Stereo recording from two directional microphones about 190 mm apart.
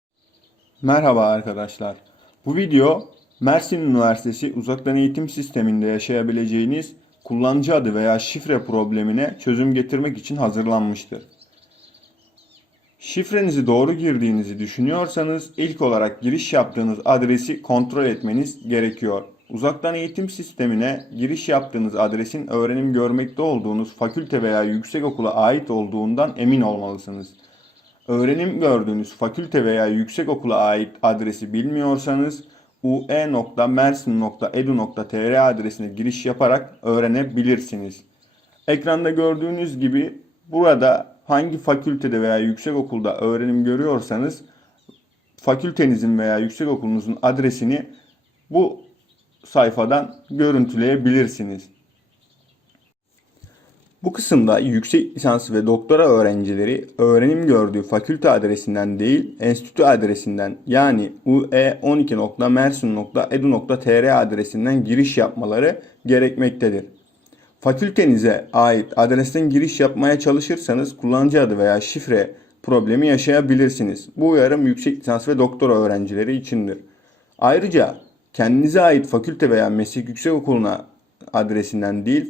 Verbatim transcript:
Merhaba arkadaşlar. Bu video Mersin Üniversitesi Uzaktan Eğitim Sistemi'nde yaşayabileceğiniz kullanıcı adı veya şifre problemine çözüm getirmek için hazırlanmıştır. Şifrenizi doğru girdiğinizi düşünüyorsanız ilk olarak giriş yaptığınız adresi kontrol etmeniz gerekiyor. Uzaktan eğitim sistemine giriş yaptığınız adresin öğrenim görmekte olduğunuz fakülte veya yüksekokula ait olduğundan emin olmalısınız. Öğrenim gördüğünüz fakülte veya yüksekokula ait adresi bilmiyorsanız u e nokta mersin nokta e d u nokta t r adresine giriş yaparak öğrenebilirsiniz. Ekranda gördüğünüz gibi burada hangi fakültede veya yüksekokulda öğrenim görüyorsanız fakültenizin veya yüksekokulunuzun adresini bu sayfadan görüntüleyebilirsiniz. Bu kısımda yüksek lisans ve doktora öğrencileri öğrenim gördüğü fakülte adresinden değil, enstitü adresinden yani u e on iki nokta mersin nokta e d u nokta t r adresinden giriş yapmaları gerekmektedir. Fakültenize ait adresten giriş yapmaya çalışırsanız kullanıcı adı veya şifre problemi yaşayabilirsiniz. Bu uyarım yüksek lisans ve doktora öğrencileri içindir. Ayrıca kendinize ait fakülte veya meslek yüksekokuluna adresinden değil,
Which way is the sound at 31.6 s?
20° left (ahead or behind).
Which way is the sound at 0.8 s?
25° left (ahead or behind).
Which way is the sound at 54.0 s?
10° left (ahead or behind).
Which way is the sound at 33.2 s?
20° left (ahead or behind).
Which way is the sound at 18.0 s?
35° left (ahead or behind).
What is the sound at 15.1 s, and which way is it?
Speech, 25° left (ahead or behind).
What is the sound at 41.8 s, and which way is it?
Speech, 20° left (ahead or behind).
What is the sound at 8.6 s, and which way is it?
Speech, 35° left (ahead or behind).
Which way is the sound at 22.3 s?
20° left (ahead or behind).